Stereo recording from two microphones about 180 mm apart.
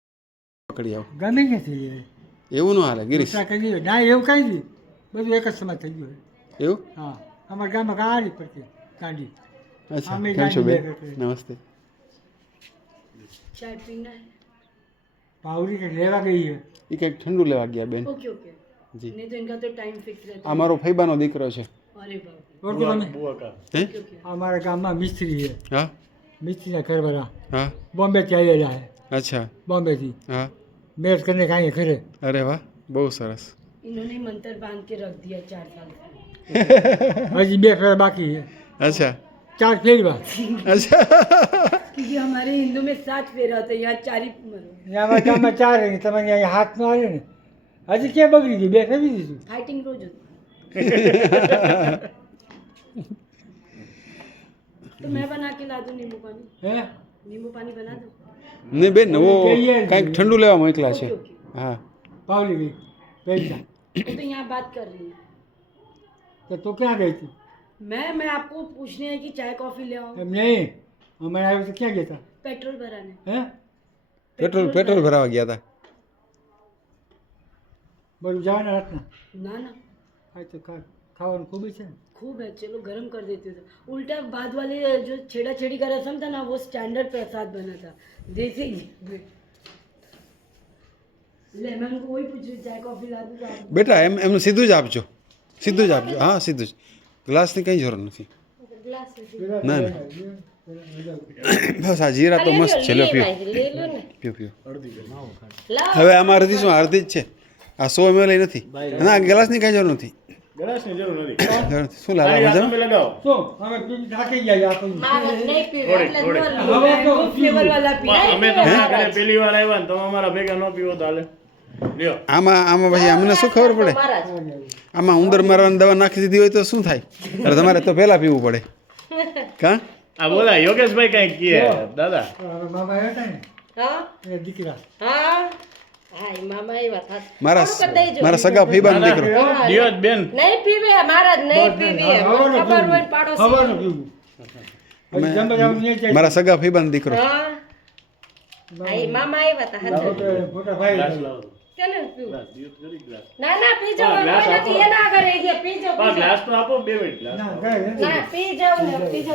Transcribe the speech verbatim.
પકડી આવો ગમે નથી એવું ન હાલે ગિરીશ ના એવું કાંઈ નહીં બધું એક જ સમય થઈ ગયું એવું હા અમારા ગામમાં ગાડી પડતી ગાડી અચ્છા કેમ છો બેન નમસ્તે ચાય પીના પાવડી કે લેવા ગઈ છે એ કંઈક ઠંડુ લેવા ગયા બેન ઓકે ઓકે જી નહીં તો ઇનકા તો ટાઈમ ફિક્સ રહેતો આ મારો ફઈબાનો દીકરો છે અરે બાપ ઓર તમે બુઆ હે અમારા ગામમાં મિસ્ત્રી છે હા મિસ્ત્રીના ઘરવાળા હા બોમ્બે થી આવેલા છે અચ્છા બોમ્બે થી હા મેચ करने का है खरे अरे वाह बहुत सरस इन्होंने मंत्र बांध के रख दिया चार साल अजी बे फेर बाकी है अच्छा चार फेर बाद अच्छा क्योंकि हमारे हिंदू में सात फेरा होते हैं यहाँ चार ही यहाँ हमारे गाँव में चार है तब यहाँ हाथ में आ रहे हैं अजी क्या बगड़ी थी बे फेर भी थी फाइटिंग रोज तो मैं बना के ला दूँ नींबू पानी है नींबू पानी बना दो नहीं बेन वो કંઈક ઠંડુ લેવા મોકલા છે હા પાવલી ગઈ પૈસા तो यहाँ बात कर रही है तो तो क्या गई थी मैं मैं आपको पूछने है कि चाय कॉफी ले आओ नहीं हमारे आए तो क्या गया था पेट्रोल भराने हैं पेट्रोल पेट्रोल भरावा गया था बोल जाओ ना रात ना ना ना आज तो खा खावन खूब है खूब है चलो गरम कर देते थे उल्टा बाद वाले जो छेड़ा छेड़ी का रस्म था ना वो स्टैंडर्ड प्रसाद बना था देसी ले मैं उनको वही पूछ रही चाय कॉफी ला दूँ बेटा एम एम सीधું જ આપજો सीधું જ આપજો હા सीधું જ ગ્લાસની કંઈ જરૂર નથી ના ના બસ આ જીરા તો મસ્ત છે લો પીઓ પીઓ પીઓ હવે આમાં અડધી શું અડધી જ છે આ સો એમએલ નથી ના ગ્લાસની કંઈ જરૂર નથી ગ્લાસની જરૂર નથી શું લાગે મજા તમે લગાવો તો હવે પીને ઢાકી ગયા આપણ માં નહીં પીવે એટલે હવે તો ફ્લેવર વાળા પીએ અમે તો ઘરે પહેલી વાર આવ્યા ને તો અમારા ભેગા ન પીવો તો હાલે લ્યો આમાં આમાં ભાઈ અમને શું ખબર પડે આમાં ઉંદર મારવાની દવા નાખી દીધી હોય તો શું થાય એટલે તમારે તો પહેલા પીવું પડે કા આ બોલા યોગેશભાઈ કઈ કહે દાદા મામા આવ્યા હતા ને હા એ દીકરા હા હાય મામા આવ્યા હતા મારા મારા સગા ફઈબાનો દીકરો દિયોત બેન નહીં પીવે મારા નહીં પીવે ખબર હોય પાડોશી ખબર ન પીવું મારા સગા ફઈબાનો દીકરો હા હાય મામા આવ્યા હતા મોટા ભાઈ चलो दियोत કરી ગ્લાસ ના ના પી જાવ કોઈ નથી એના આગળ રહી ગયા પી જાવ ગ્લાસ તો આપો બે મિનિટ ગ્લાસ ના પી જાવ ને પી જાવ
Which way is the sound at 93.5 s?
50° left (ahead or behind).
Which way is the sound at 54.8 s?
40° left (ahead or behind).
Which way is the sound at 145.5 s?
35° left (ahead or behind).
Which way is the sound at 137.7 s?
25° left (ahead or behind).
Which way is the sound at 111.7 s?
60° left (ahead or behind).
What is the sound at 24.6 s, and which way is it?
A man's voice, 25° left (ahead or behind).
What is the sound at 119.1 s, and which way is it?
A man's voice, 20° left (ahead or behind).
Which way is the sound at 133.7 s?
25° left (ahead or behind).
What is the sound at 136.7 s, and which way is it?
A woman's voice, 25° left (ahead or behind).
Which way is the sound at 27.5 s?
45° left (ahead or behind).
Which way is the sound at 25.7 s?
40° left (ahead or behind).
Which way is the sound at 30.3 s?
40° left (ahead or behind).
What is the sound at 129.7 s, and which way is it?
A man's voice, 50° left (ahead or behind).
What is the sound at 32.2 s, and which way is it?
A man's voice, 45° left (ahead or behind).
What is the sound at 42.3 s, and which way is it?
A woman's voice, 15° left (ahead or behind).